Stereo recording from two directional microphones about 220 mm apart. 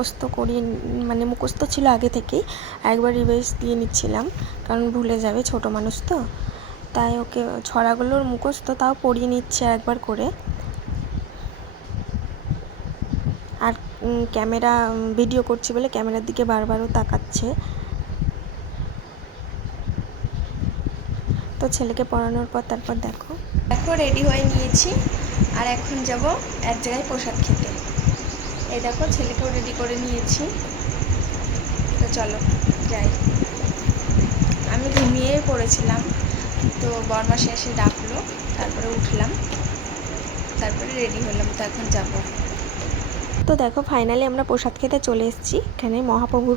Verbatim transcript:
মুখস্থ করিয়ে মানে মুখস্থ ছিল আগে থেকেই, একবার রিভাইজ দিয়ে নিচ্ছিলাম কারণ ভুলে যাবে ছোট মানুষ তো, তাই ওকে ছড়াগুলোর মুখস্থ তাও পড়িয়ে নিচ্ছে একবার করে। আর ক্যামেরা ভিডিও করছি বলে ক্যামেরার দিকে বারবারও তাকাচ্ছে। তো ছেলেকে পড়ানোর পর তারপর দেখো দেখো রেডি হয়ে নিয়েছি আর এখন যাব এক জায়গায় প্রসাদ খেতে। এই দেখো ছেলেকেও রেডি করে নিয়েছি, তো চলো যাই। আমি ঘুমিয়ে পড়েছিলাম, তো বরমাসে এসে ডাকলো, তারপরে উঠলাম, তারপরে রেডি হলাম, তো এখন যাব। তো দেখো ফাইনালি আমরা প্রসাদ খেতে চলে এসেছি। এখানে মহাপ্রভুর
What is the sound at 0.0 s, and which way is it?
Speech, 25° right (ahead or behind).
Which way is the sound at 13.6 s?
25° right (ahead or behind).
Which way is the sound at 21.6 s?
25° right (ahead or behind).